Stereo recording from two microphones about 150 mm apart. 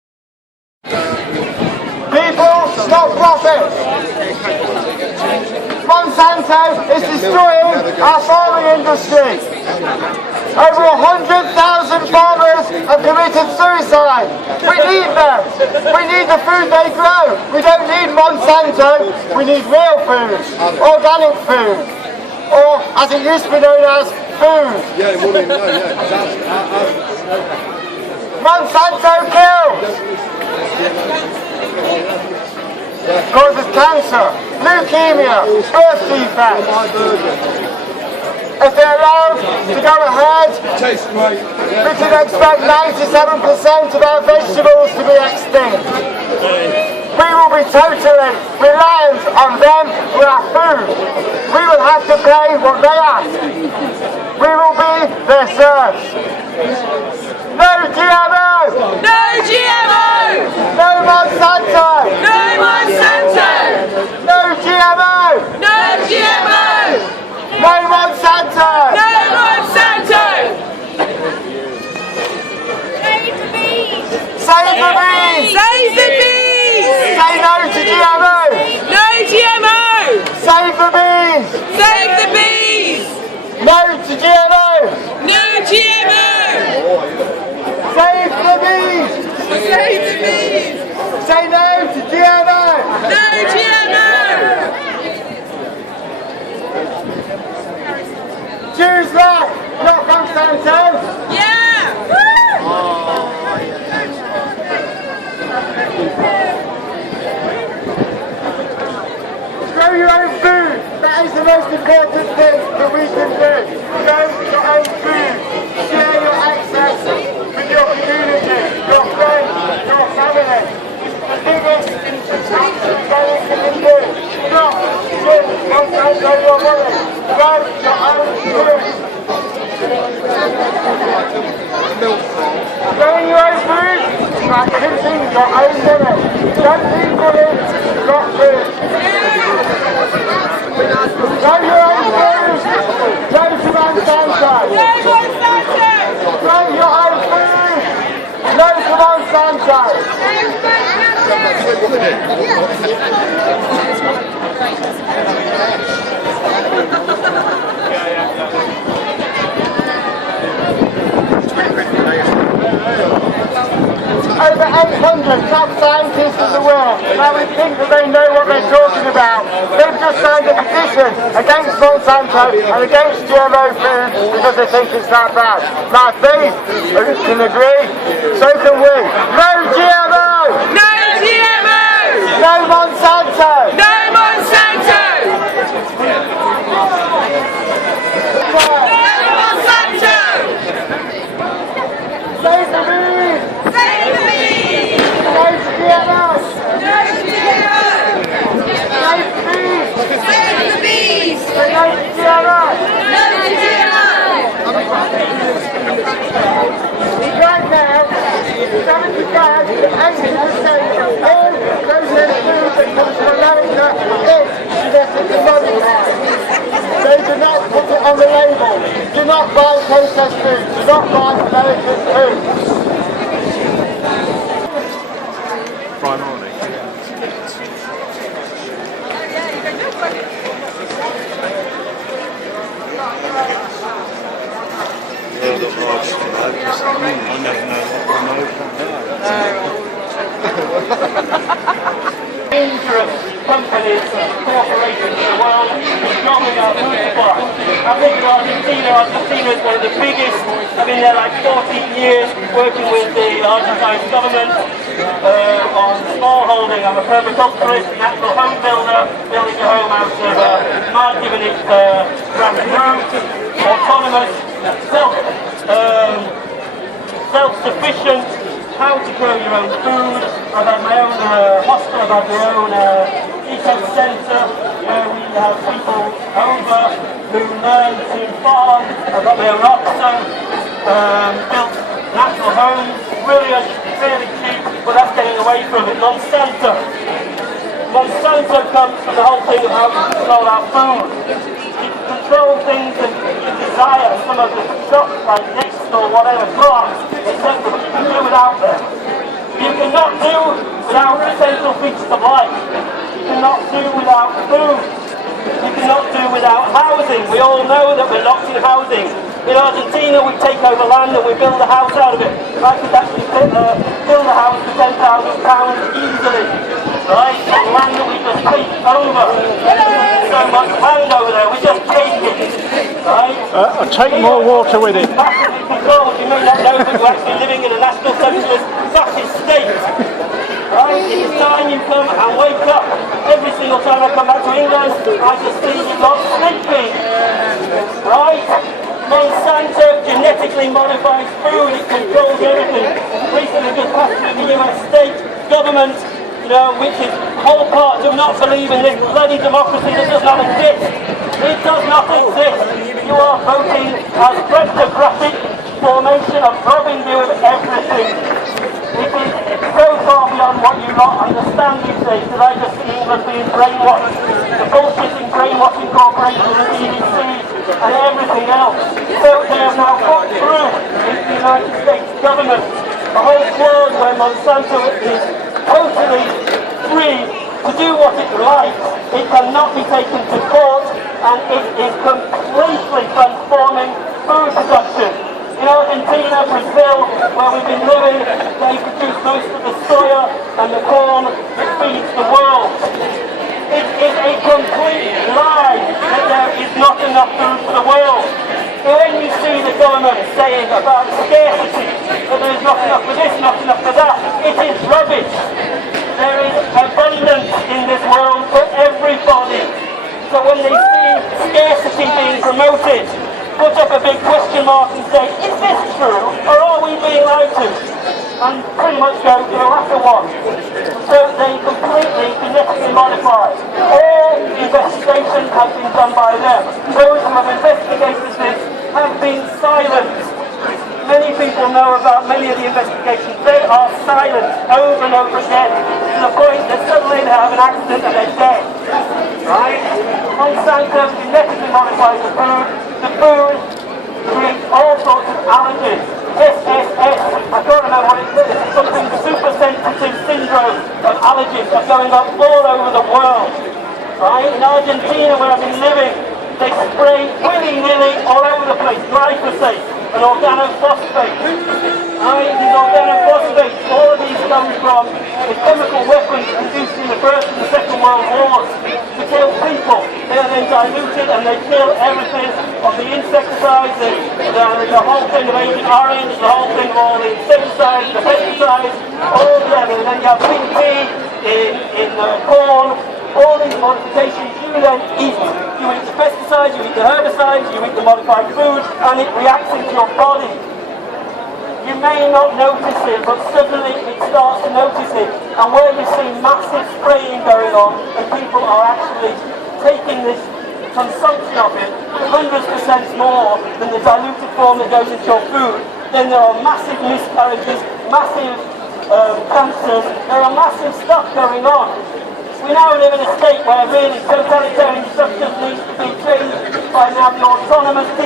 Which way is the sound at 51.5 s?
10° left (ahead or behind).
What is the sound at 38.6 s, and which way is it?
A man's voice, 5° right (ahead or behind).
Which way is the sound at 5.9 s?
15° left (ahead or behind).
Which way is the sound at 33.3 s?
10° right (ahead or behind).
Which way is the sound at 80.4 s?
25° left (ahead or behind).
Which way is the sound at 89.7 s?
70° left (ahead or behind).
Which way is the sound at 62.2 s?
5° right (ahead or behind).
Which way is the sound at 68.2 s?
5° right (ahead or behind).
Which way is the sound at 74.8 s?
5° left (ahead or behind).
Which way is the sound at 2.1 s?
Centre (ahead or behind).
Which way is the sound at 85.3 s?
40° left (ahead or behind).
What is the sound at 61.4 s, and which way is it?
Speech, 20° left (ahead or behind).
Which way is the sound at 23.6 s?
5° right (ahead or behind).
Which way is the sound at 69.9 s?
5° left (ahead or behind).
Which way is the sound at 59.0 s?
5° right (ahead or behind).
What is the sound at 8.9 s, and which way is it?
A man's voice, 10° left (ahead or behind).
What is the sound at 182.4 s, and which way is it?
Speech, 15° left (ahead or behind).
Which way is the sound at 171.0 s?
5° left (ahead or behind).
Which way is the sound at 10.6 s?
5° left (ahead or behind).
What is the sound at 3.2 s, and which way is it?
A man's voice, 5° left (ahead or behind).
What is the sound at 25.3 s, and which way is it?
Speech, 25° right (ahead or behind).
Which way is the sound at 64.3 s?
15° left (ahead or behind).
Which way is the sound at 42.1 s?
5° right (ahead or behind).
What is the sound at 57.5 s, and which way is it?
A man's voice, 10° left (ahead or behind).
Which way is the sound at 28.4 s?
10° right (ahead or behind).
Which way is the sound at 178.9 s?
10° left (ahead or behind).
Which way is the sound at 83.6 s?
40° left (ahead or behind).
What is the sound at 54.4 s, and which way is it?
A man's voice, 10° left (ahead or behind).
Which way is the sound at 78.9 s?
15° right (ahead or behind).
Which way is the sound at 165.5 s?
25° left (ahead or behind).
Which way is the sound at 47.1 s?
10° right (ahead or behind).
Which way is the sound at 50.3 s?
10° left (ahead or behind).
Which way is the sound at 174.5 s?
15° left (ahead or behind).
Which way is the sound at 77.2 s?
5° left (ahead or behind).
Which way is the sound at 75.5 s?
15° right (ahead or behind).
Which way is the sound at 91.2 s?
85° left.